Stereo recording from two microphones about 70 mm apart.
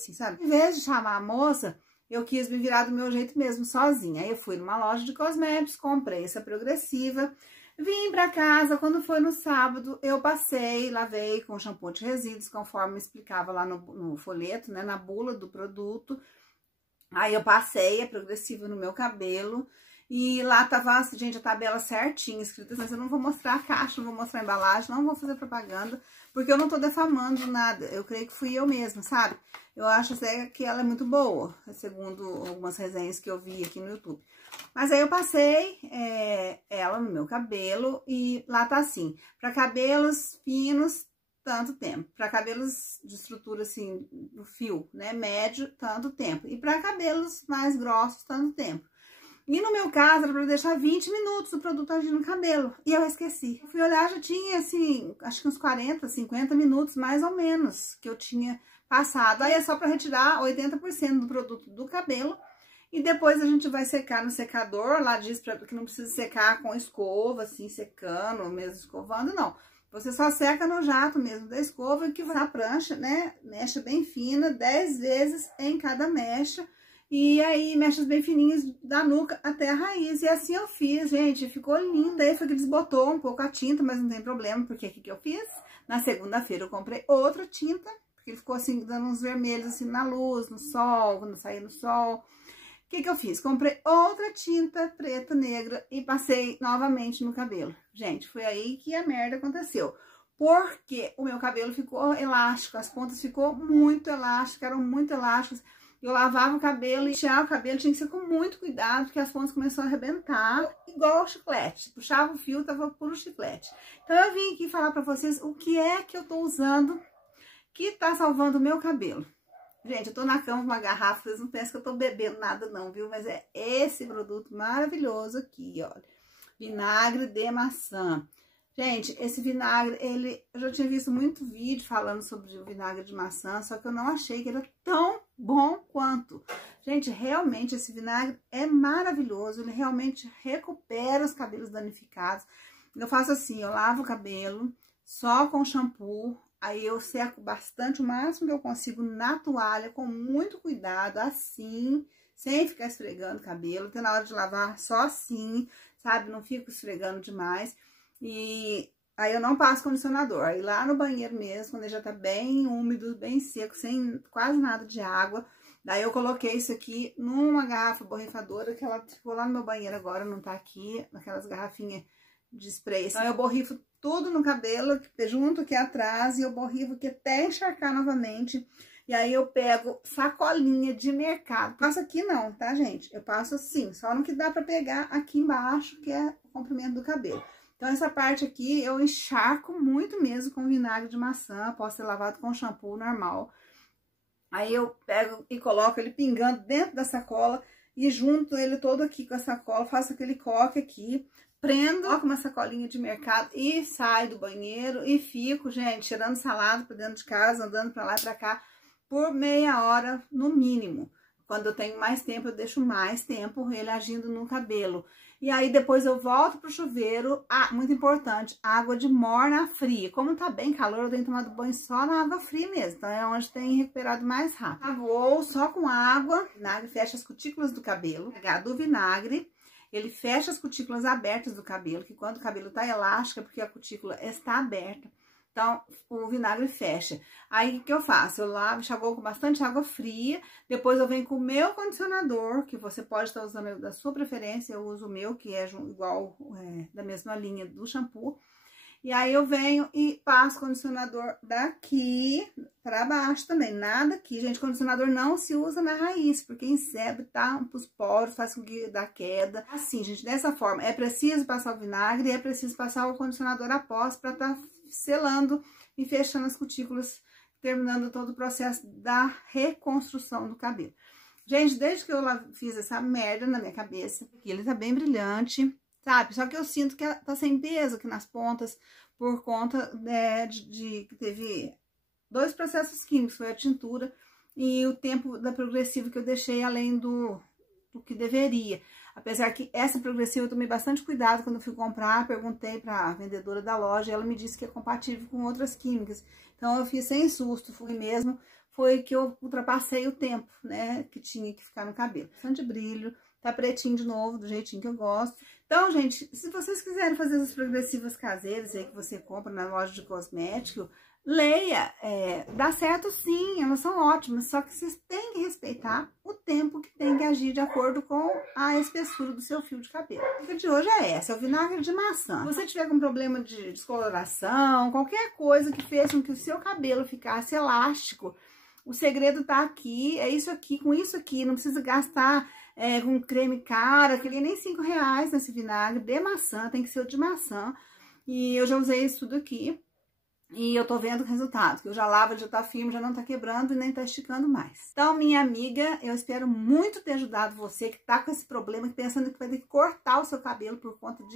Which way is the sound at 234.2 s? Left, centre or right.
Left.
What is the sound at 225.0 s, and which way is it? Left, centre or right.
Speech, left.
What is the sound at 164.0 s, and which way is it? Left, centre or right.
Speech, left.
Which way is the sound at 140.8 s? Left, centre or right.
Left.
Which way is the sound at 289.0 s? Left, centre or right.
Left.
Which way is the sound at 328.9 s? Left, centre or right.
Left.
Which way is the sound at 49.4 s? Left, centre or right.
Left.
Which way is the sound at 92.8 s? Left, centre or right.
Left.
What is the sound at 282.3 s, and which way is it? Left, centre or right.
Speech, left.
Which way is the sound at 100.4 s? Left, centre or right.
Left.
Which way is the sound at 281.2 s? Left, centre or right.
Left.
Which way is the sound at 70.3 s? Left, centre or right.
Left.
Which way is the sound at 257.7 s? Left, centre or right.
Left.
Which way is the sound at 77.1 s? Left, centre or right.
Left.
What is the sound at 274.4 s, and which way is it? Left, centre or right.
Speech, centre.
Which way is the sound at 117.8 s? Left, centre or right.
Left.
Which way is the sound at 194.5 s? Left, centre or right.
Left.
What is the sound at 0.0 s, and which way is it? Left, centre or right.
Speech, left.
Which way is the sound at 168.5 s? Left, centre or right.
Left.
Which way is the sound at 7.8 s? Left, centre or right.
Left.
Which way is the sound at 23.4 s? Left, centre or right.
Left.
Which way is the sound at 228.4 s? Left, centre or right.
Left.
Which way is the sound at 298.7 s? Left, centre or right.
Left.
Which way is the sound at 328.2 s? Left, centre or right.
Centre.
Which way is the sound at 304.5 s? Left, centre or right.
Left.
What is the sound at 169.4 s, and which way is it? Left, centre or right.
Speech, left.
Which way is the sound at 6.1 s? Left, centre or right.
Left.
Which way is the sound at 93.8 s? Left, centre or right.
Left.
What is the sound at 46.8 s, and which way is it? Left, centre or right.
A woman's voice, left.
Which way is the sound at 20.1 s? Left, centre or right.
Left.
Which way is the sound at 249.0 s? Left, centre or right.
Left.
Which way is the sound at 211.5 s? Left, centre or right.
Left.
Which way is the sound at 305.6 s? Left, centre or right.
Left.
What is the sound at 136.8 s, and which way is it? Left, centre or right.
A woman's voice, left.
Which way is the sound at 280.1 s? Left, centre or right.
Centre.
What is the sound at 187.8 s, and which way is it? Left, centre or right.
Speech, left.